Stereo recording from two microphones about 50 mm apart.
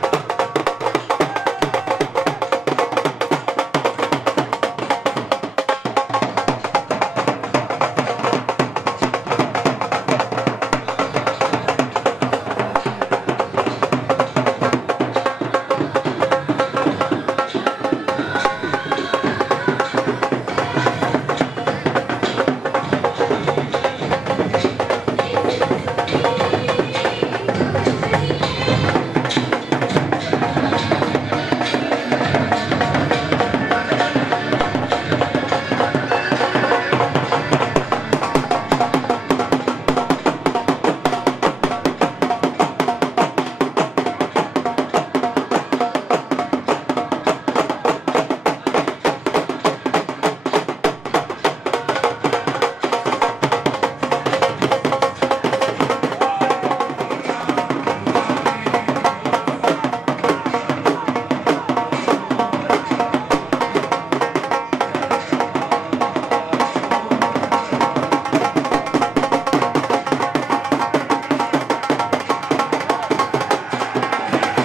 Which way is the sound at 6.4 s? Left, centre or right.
Right.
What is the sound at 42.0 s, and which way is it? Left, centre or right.
Music, centre.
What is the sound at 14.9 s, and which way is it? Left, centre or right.
Music, centre.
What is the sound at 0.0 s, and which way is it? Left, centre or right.
Music, centre.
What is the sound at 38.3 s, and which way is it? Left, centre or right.
Music, centre.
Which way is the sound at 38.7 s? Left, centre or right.
Right.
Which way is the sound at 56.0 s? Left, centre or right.
Centre.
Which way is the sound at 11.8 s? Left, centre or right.
Centre.